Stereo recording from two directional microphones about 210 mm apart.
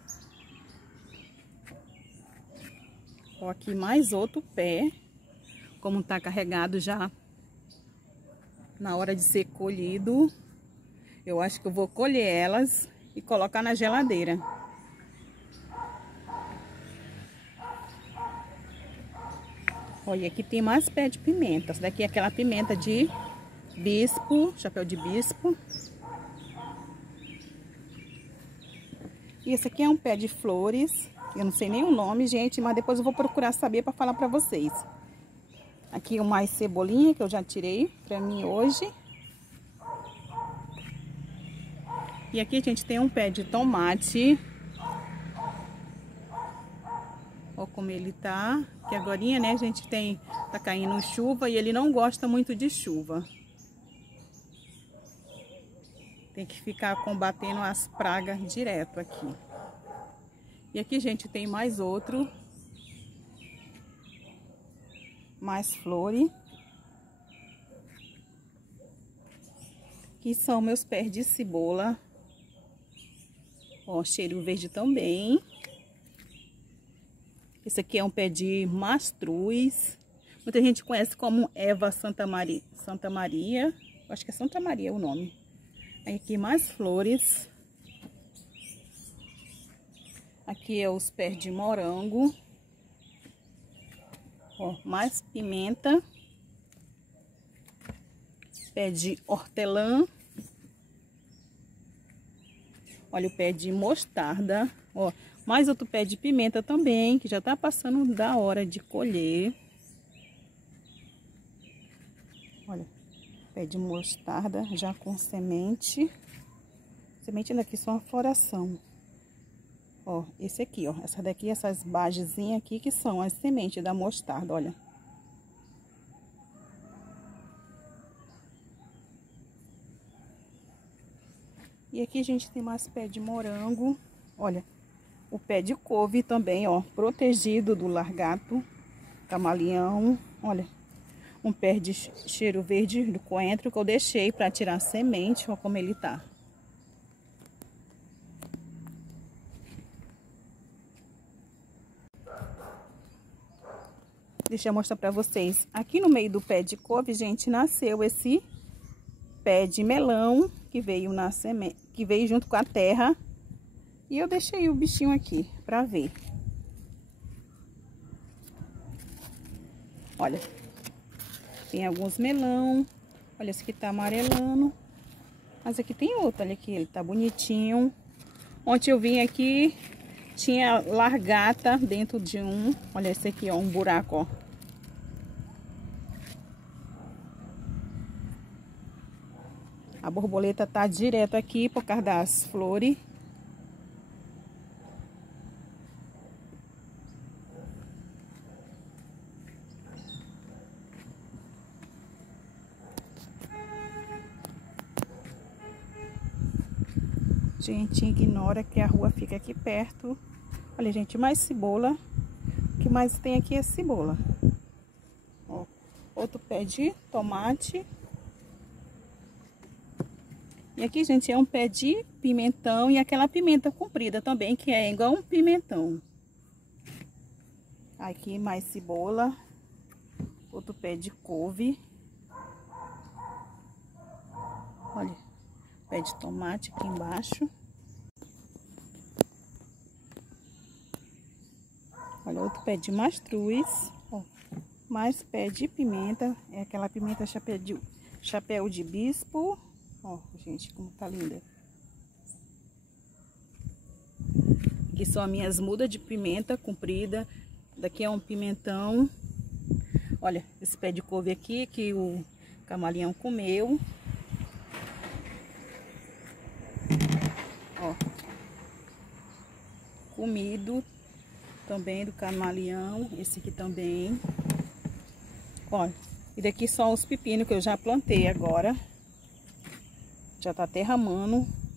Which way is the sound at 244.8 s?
5° right (ahead or behind).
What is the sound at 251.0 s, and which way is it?
Speech, centre (ahead or behind).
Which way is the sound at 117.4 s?
10° right (ahead or behind).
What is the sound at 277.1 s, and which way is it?
Speech, centre (ahead or behind).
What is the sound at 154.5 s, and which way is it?
Speech, 5° right (ahead or behind).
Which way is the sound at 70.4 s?
5° right (ahead or behind).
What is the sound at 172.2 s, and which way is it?
Speech, centre (ahead or behind).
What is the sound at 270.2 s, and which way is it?
Speech, 10° right (ahead or behind).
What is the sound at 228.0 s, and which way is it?
A woman's voice, centre (ahead or behind).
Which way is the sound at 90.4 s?
Centre (ahead or behind).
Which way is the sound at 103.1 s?
5° right (ahead or behind).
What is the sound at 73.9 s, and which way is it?
A woman's voice, 5° right (ahead or behind).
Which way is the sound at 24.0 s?
5° right (ahead or behind).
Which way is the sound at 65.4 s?
Centre (ahead or behind).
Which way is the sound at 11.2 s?
15° right (ahead or behind).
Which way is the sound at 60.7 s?
5° right (ahead or behind).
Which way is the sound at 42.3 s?
5° right (ahead or behind).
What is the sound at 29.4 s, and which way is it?
A woman's voice, 10° right (ahead or behind).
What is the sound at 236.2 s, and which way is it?
Speech, 5° right (ahead or behind).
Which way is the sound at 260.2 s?
5° right (ahead or behind).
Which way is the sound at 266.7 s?
35° right (ahead or behind).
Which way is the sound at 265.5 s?
40° right (ahead or behind).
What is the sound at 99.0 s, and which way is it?
A woman's voice, 5° right (ahead or behind).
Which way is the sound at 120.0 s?
10° right (ahead or behind).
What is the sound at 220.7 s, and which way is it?
A woman's voice, 10° right (ahead or behind).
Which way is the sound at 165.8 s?
5° right (ahead or behind).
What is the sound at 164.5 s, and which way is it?
Speech, 10° right (ahead or behind).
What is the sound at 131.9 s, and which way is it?
A woman's voice, 5° right (ahead or behind).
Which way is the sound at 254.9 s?
5° right (ahead or behind).